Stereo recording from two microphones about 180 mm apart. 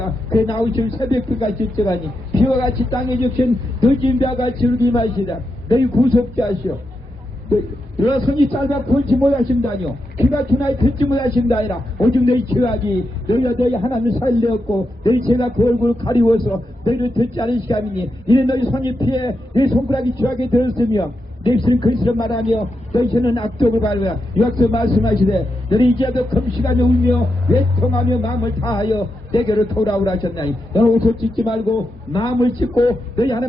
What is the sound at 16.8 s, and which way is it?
A man's voice, 25° left (ahead or behind).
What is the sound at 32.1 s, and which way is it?
A man's voice, 25° left (ahead or behind).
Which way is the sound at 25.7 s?
25° left (ahead or behind).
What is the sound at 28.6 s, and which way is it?
A man's voice, 25° left (ahead or behind).